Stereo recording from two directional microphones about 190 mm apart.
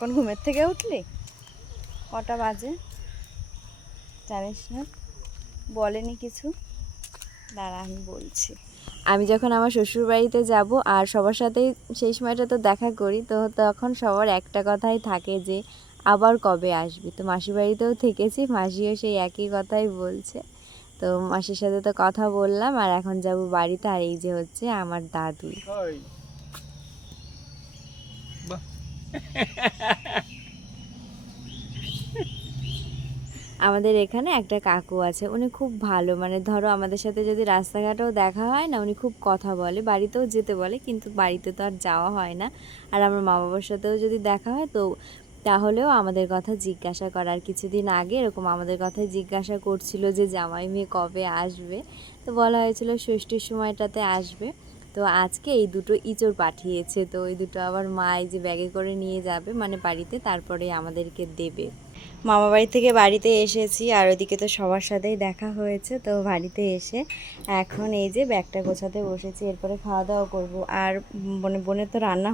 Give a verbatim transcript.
কোন ঘুমের থেকে উঠলি? কটা বাজে জানিস না? বলেনি কিছু? দাঁড়া আমি বলছি। আমি যখন আমার শ্বশুর বাড়িতে যাব আর সবার সাথেই সেই সময়টা তো দেখা করি, তো তখন সবার একটা কথাই থাকে যে আবার কবে আসবি। তো মাসির বাড়িতেও থেকেছি, মাসিও সেই একই কথাই বলছে। তো মাসির সাথে তো কথা বললাম আর এখন যাব বাড়িতে। আর এই যে হচ্ছে আমার দাদু। আমাদের এখানে একটা কাকু আছে, উনি খুব ভালো, মানে ধরো আমাদের সাথে যদি রাস্তাঘাটেও দেখা হয় না, উনি খুব কথা বলে, বাড়িতেও যেতে বলে, কিন্তু বাড়িতে তো আর যাওয়া হয় না। আর আমার মা বাবার সাথেও যদি দেখা হয় তো তাহলেও আমাদের কথা জিজ্ঞাসা করার কিছুদিন আগে এরকম আমাদের কথাই জিজ্ঞাসা করছিল যে জামাই মেয়ে কবে আসবে। তো বলা হয়েছিল ষষ্ঠীর সময়টাতে আসবে। তো আজকে এই দুটো ইঁচড় পাঠিয়েছে, তো ওই দুটো আবার মা এই যে ব্যাগে করে নিয়ে যাবে মানে বাড়িতে, তারপরে আমাদেরকে দেবে। মামা বাড়ি থেকে বাড়িতে এসেছি আর ওইদিকে তো সবার সাথেই দেখা হয়েছে। তো বাড়িতে এসে এখন এই যে ব্যাগটা গোছাতে বসেছি, এরপরে খাওয়া দাওয়া করবো। আর বোনে বোনের তো রান্না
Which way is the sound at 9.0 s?
25° right (ahead or behind).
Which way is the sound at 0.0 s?
5° right (ahead or behind).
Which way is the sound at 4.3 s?
5° right (ahead or behind).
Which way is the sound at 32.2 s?
5° left (ahead or behind).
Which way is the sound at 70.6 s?
10° right (ahead or behind).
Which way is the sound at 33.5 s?
30° right (ahead or behind).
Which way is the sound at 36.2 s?
30° right (ahead or behind).